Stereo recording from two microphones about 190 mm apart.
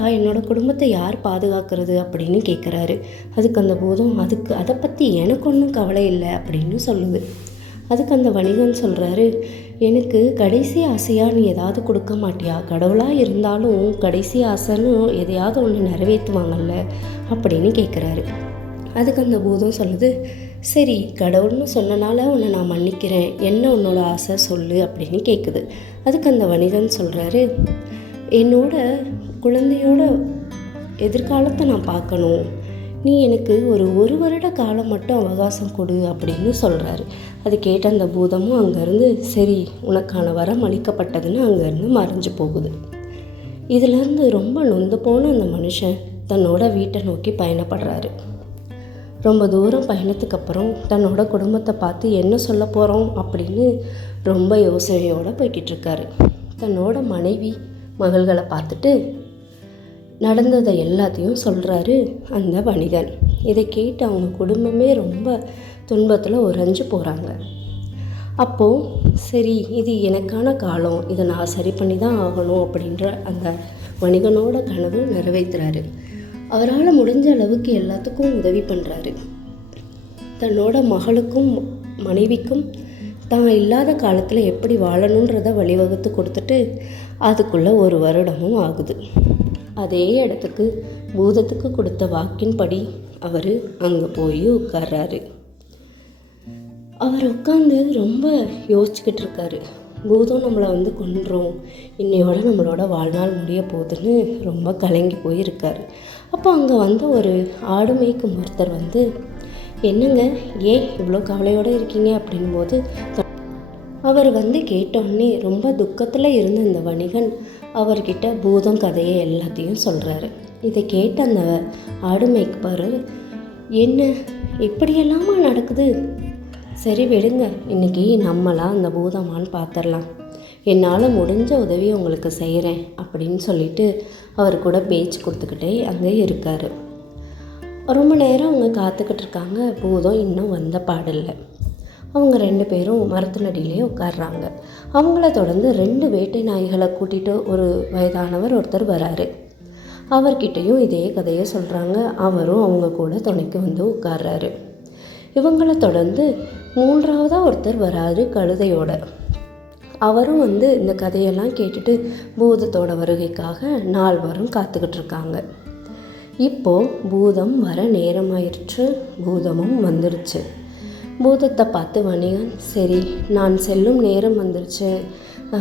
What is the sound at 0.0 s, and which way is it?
A woman's voice, 35° left (ahead or behind).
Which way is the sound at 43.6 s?
30° left (ahead or behind).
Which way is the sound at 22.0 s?
40° left (ahead or behind).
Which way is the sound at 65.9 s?
25° left (ahead or behind).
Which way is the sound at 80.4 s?
40° left (ahead or behind).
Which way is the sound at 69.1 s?
30° left (ahead or behind).